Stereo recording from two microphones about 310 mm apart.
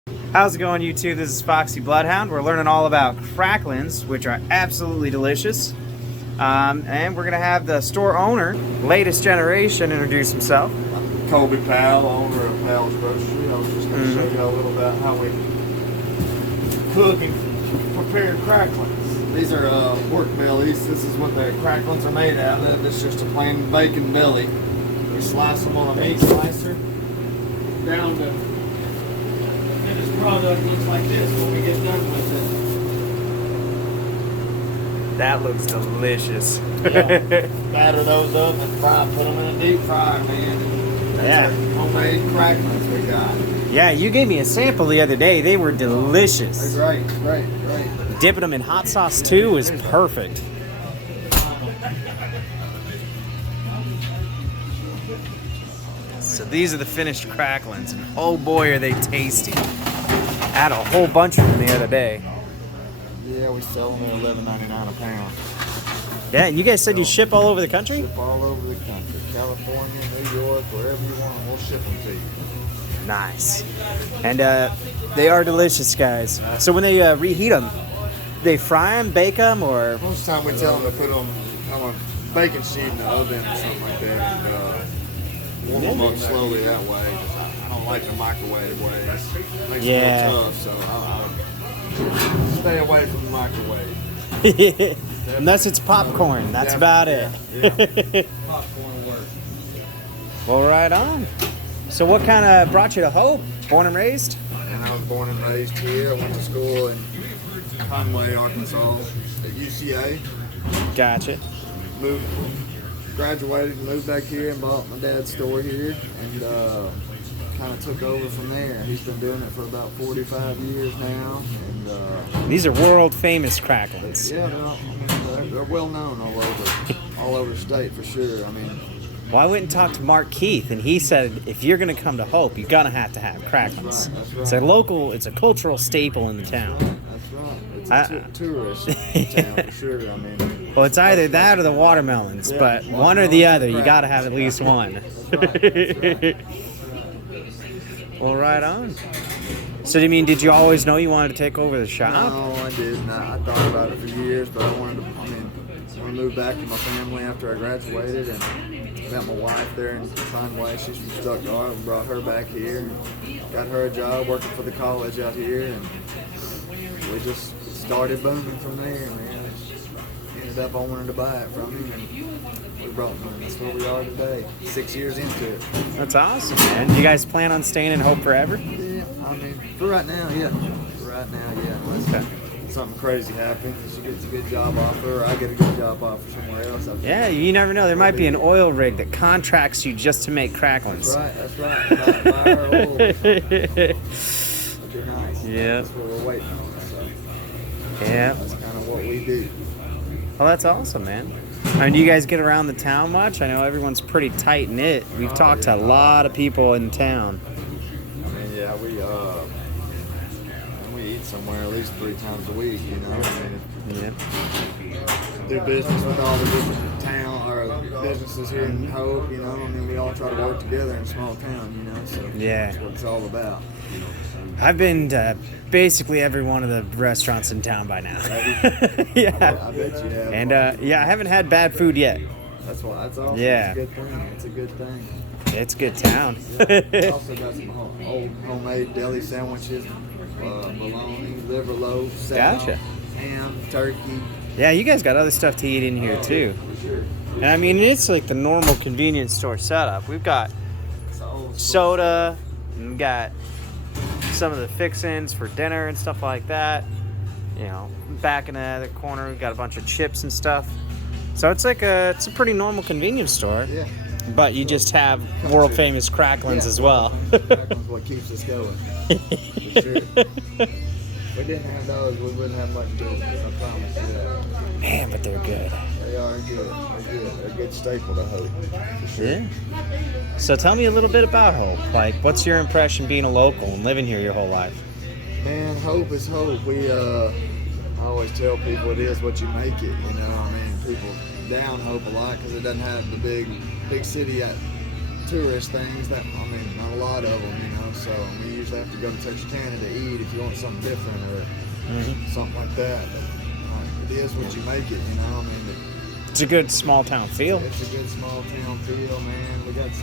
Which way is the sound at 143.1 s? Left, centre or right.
Right.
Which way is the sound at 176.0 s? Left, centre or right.
Right.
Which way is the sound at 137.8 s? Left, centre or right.
Right.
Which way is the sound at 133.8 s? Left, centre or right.
Right.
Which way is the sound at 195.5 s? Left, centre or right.
Right.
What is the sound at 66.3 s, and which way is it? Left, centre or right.
Speech, centre.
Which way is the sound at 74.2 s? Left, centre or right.
Centre.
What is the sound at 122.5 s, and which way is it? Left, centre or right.
Speech, right.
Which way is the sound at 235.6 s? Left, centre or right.
Right.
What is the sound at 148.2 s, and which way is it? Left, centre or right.
Speech, right.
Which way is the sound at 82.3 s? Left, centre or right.
Centre.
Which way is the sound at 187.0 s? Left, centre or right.
Right.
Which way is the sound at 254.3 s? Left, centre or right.
Centre.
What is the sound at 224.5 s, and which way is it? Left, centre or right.
A man's voice, right.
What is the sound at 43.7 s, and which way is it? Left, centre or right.
Speech, centre.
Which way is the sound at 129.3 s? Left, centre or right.
Right.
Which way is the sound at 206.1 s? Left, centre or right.
Right.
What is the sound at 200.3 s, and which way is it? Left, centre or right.
Speech, right.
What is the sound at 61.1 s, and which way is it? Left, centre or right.
Speech, centre.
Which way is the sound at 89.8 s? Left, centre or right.
Centre.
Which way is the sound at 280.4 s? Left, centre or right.
Right.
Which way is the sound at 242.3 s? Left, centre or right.
Right.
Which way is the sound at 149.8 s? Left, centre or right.
Right.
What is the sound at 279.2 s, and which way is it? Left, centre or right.
Speech, right.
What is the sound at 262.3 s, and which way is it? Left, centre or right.
Speech, centre.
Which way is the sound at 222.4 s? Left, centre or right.
Right.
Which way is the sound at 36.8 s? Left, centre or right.
Centre.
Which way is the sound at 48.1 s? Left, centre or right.
Centre.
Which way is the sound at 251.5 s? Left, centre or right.
Centre.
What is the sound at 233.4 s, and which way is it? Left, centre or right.
A man's voice, right.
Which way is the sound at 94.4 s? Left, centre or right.
Centre.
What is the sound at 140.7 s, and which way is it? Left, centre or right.
Speech, right.